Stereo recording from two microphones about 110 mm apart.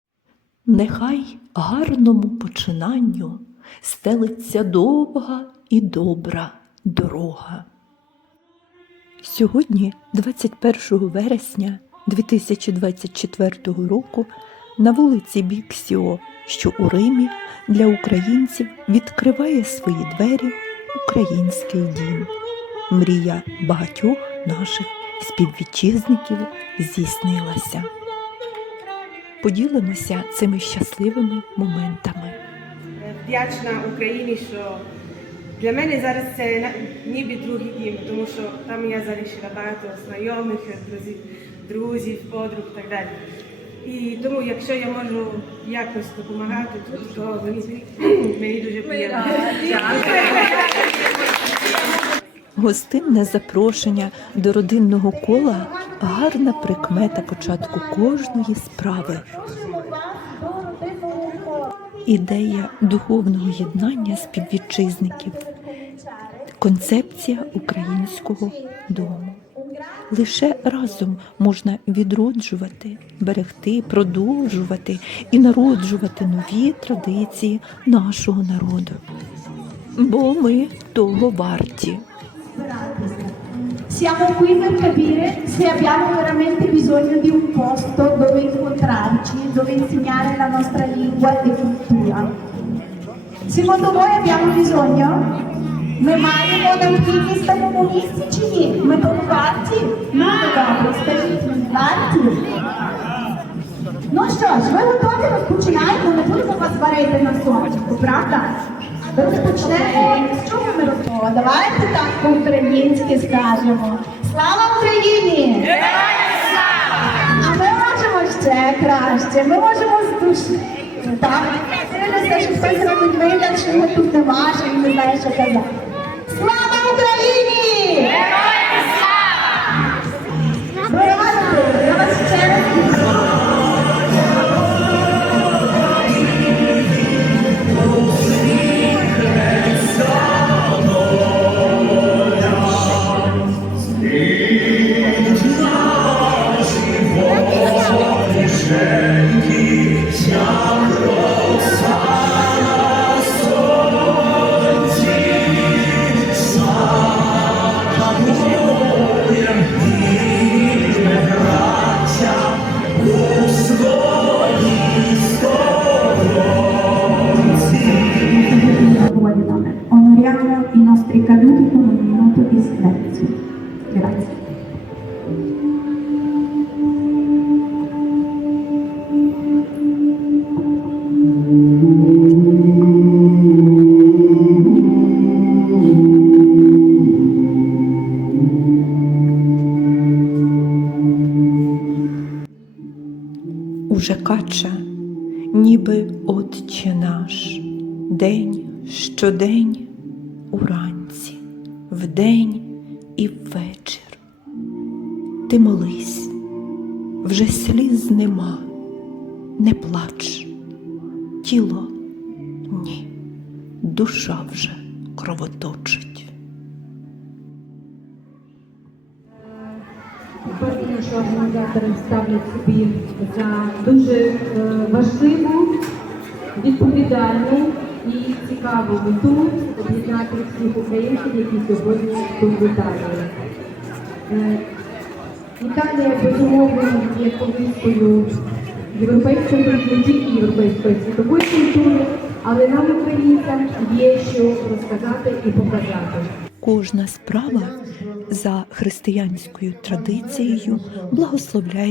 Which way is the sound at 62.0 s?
70° left (ahead or behind).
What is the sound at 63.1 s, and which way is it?
Speech, 45° left (ahead or behind).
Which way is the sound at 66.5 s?
75° left (ahead or behind).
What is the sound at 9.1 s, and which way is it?
Speech, 90° left.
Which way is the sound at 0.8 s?
85° left.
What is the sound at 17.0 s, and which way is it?
Speech, 5° left (ahead or behind).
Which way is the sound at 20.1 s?
90° left.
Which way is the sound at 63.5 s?
65° left (ahead or behind).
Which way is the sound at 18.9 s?
75° left (ahead or behind).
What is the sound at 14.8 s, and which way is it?
A woman's voice, 70° left (ahead or behind).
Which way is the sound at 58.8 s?
55° left (ahead or behind).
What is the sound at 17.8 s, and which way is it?
Music, 20° left (ahead or behind).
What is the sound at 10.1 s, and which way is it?
Speech, 65° left (ahead or behind).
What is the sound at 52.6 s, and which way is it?
Speech, 75° left (ahead or behind).